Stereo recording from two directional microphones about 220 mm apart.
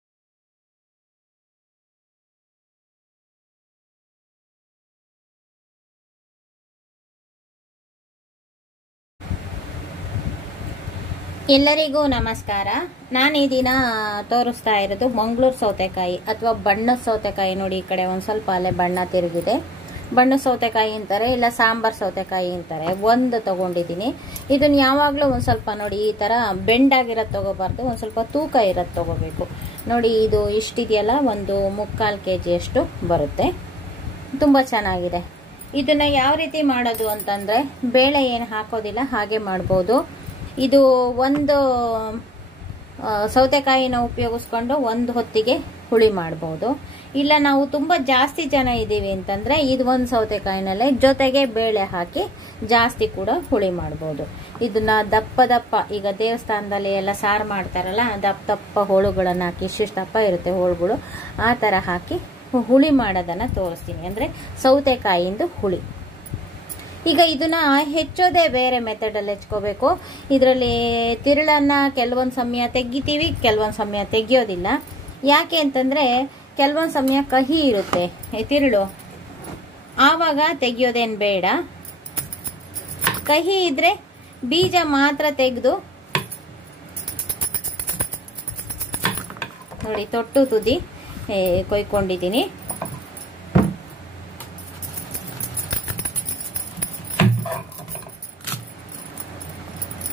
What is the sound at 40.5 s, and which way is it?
A woman's voice, 25° left (ahead or behind).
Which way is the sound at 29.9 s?
20° left (ahead or behind).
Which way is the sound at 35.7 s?
30° left (ahead or behind).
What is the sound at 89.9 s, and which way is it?
A woman's voice, 20° left (ahead or behind).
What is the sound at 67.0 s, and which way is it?
A woman's voice, 15° left (ahead or behind).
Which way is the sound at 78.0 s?
25° left (ahead or behind).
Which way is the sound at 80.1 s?
25° left (ahead or behind).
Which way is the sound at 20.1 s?
20° left (ahead or behind).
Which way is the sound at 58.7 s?
10° left (ahead or behind).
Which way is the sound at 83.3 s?
25° left (ahead or behind).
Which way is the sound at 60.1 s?
20° left (ahead or behind).